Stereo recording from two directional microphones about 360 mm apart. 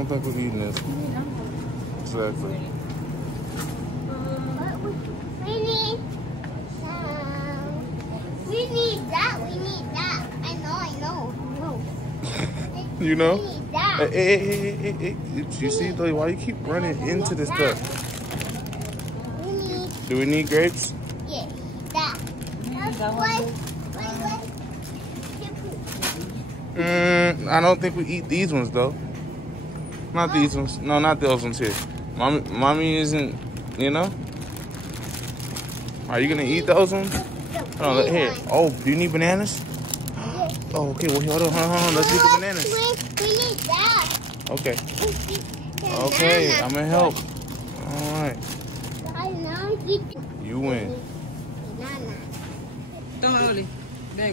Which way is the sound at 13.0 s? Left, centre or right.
Centre.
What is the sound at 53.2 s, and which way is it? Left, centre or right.
Speech, left.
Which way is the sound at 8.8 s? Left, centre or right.
Centre.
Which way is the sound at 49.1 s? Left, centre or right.
Centre.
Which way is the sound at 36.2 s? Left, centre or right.
Centre.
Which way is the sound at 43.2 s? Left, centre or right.
Right.